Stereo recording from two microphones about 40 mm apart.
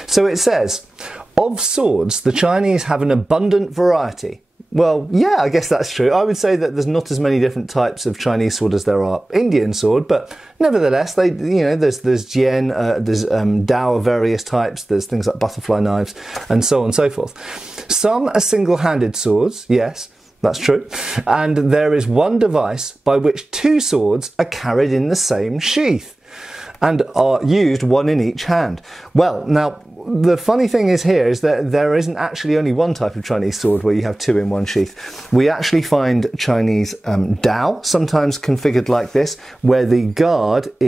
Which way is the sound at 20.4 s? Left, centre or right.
Centre.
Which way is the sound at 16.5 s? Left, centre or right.
Centre.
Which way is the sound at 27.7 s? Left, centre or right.
Centre.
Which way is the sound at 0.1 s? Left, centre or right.
Centre.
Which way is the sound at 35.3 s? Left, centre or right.
Centre.